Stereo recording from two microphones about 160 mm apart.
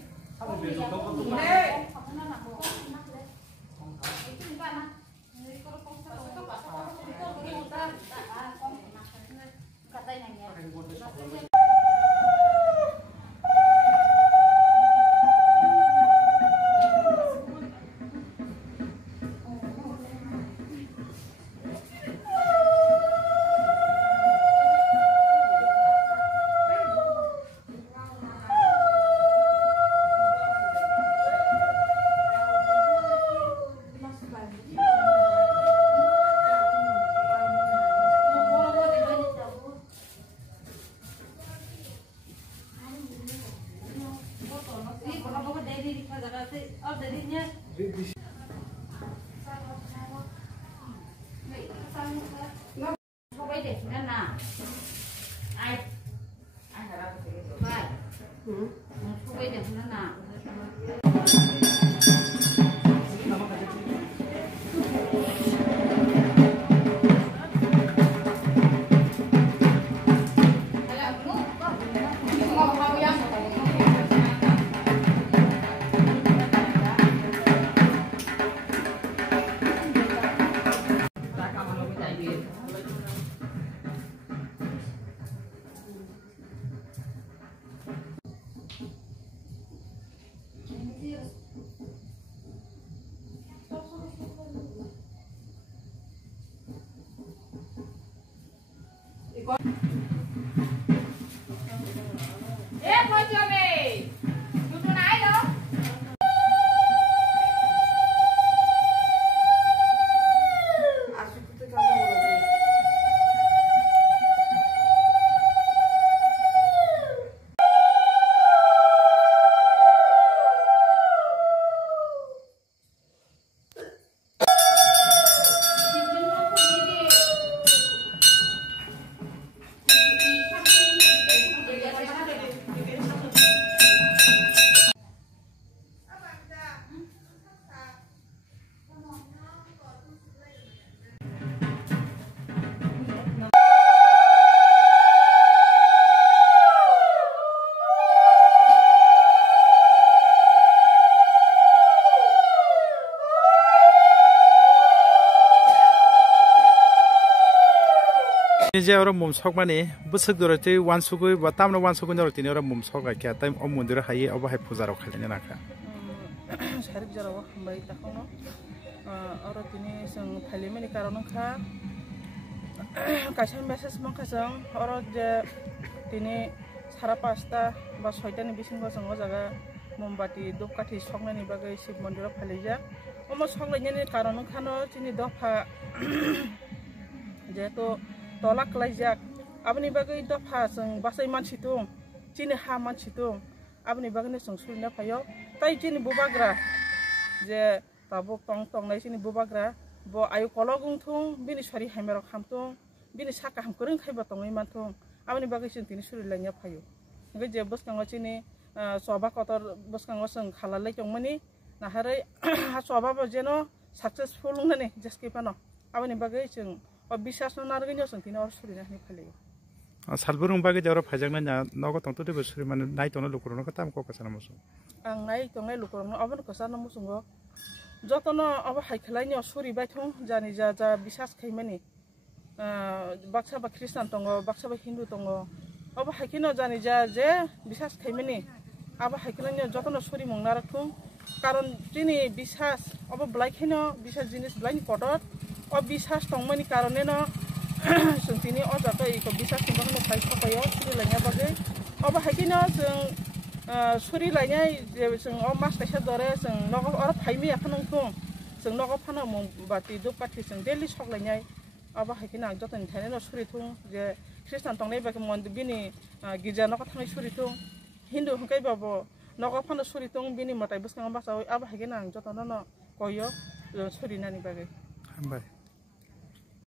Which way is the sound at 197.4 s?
10° right (ahead or behind).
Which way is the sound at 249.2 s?
45° right (ahead or behind).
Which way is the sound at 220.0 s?
5° left (ahead or behind).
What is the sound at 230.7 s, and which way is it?
Speech, 5° right (ahead or behind).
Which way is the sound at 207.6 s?
10° right (ahead or behind).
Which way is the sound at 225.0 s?
5° right (ahead or behind).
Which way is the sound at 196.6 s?
55° left (ahead or behind).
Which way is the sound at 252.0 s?
10° right (ahead or behind).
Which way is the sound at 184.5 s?
10° right (ahead or behind).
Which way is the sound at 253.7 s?
5° right (ahead or behind).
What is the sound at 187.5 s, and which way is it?
Speech, 5° right (ahead or behind).